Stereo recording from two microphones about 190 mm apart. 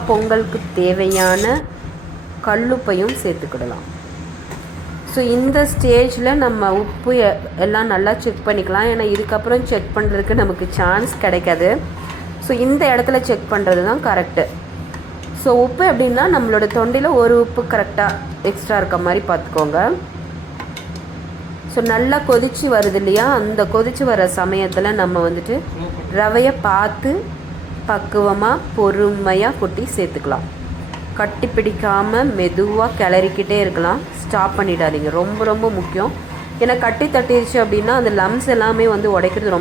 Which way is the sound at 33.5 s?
10° left (ahead or behind).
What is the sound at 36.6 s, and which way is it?
A woman's voice, 15° left (ahead or behind).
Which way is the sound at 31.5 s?
10° left (ahead or behind).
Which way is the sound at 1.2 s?
10° left (ahead or behind).